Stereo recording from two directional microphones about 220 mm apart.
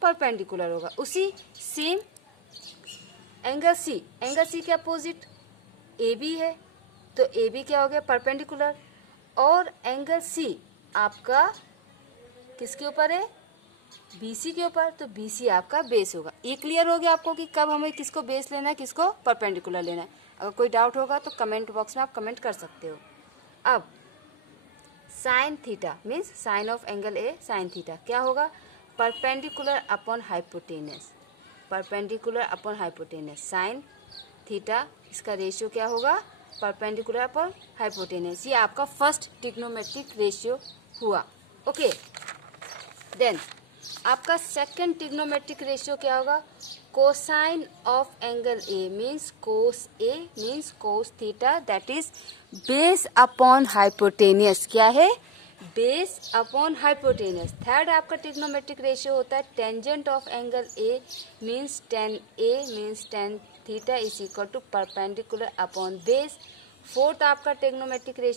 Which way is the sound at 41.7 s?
40° right (ahead or behind).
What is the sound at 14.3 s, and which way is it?
A woman's voice, 40° right (ahead or behind).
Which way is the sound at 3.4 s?
35° right (ahead or behind).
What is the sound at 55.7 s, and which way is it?
A woman's voice, 40° right (ahead or behind).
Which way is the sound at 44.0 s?
40° right (ahead or behind).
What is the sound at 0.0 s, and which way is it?
A woman's voice, 40° right (ahead or behind).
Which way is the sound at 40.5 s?
40° right (ahead or behind).